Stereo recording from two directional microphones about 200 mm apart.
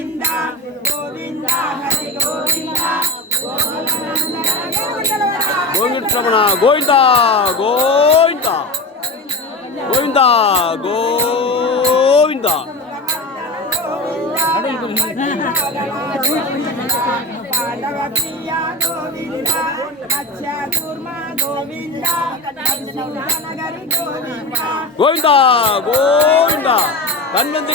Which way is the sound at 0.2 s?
10° right (ahead or behind).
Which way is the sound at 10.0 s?
30° left (ahead or behind).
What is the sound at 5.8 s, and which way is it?
Music, 25° left (ahead or behind).